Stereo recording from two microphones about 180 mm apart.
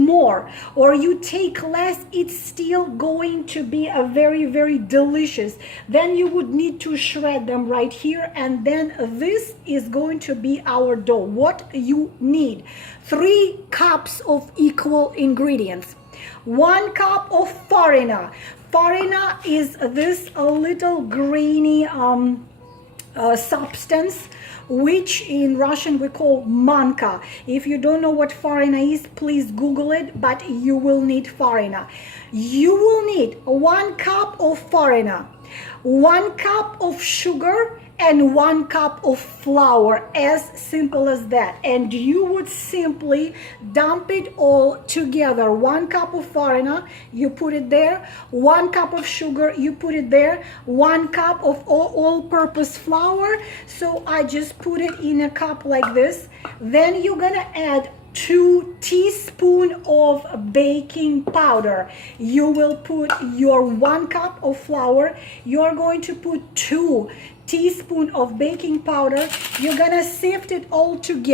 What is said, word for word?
more or you take less, it's still going to be a very, very delicious. Then you would need to shred them right here, and then this is going to be our dough. What you need: three cups of equal ingredients, one cup of farina. Farina is this a little grainy um uh, substance, which in Russian we call manka. If you don't know what farina is, please Google it, but you will need farina. You will need one cup of farina, one cup of sugar, and one cup of flour, as simple as that. And you would simply dump it all together. One cup of farina, you put it there. One cup of sugar, you put it there. One cup of all-purpose flour. So I just put it in a cup like this. Then you're gonna add two teaspoons of baking powder. You will put your one cup of flour. You're going to put two teaspoons of baking powder. You're gonna sift it all together.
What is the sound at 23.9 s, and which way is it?
A woman's voice, 55° left (ahead or behind).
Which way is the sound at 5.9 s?
45° left (ahead or behind).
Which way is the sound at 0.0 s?
45° left (ahead or behind).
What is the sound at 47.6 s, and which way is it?
A woman's voice, 60° left (ahead or behind).